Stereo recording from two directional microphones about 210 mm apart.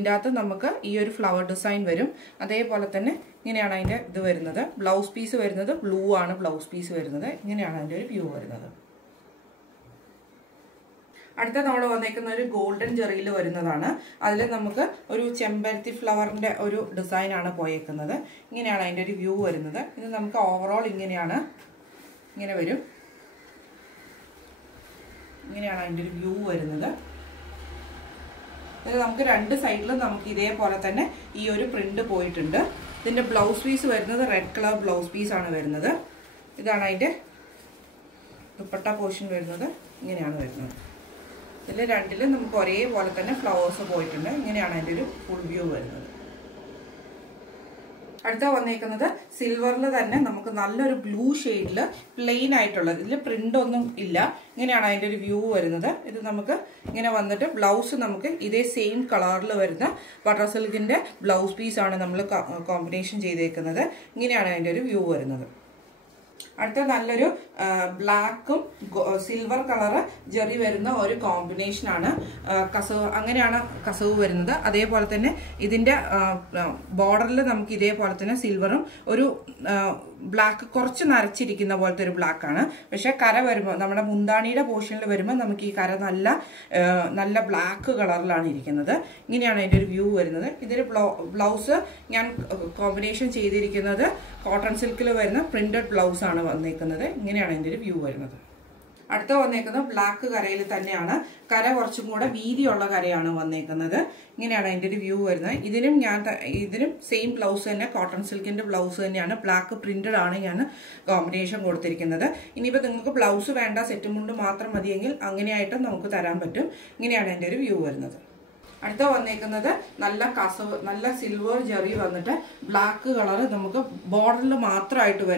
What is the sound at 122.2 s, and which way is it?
Speech, 25° right (ahead or behind).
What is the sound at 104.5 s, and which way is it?
A woman's voice, 45° right (ahead or behind).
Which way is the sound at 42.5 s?
45° right (ahead or behind).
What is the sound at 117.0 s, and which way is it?
A woman's voice, 45° right (ahead or behind).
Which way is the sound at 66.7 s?
10° right (ahead or behind).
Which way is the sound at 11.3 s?
10° right (ahead or behind).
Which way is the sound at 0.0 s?
50° right (ahead or behind).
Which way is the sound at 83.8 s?
55° right (ahead or behind).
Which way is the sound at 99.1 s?
15° right (ahead or behind).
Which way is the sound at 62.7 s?
50° right (ahead or behind).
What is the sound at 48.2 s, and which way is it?
A woman's voice, 15° right (ahead or behind).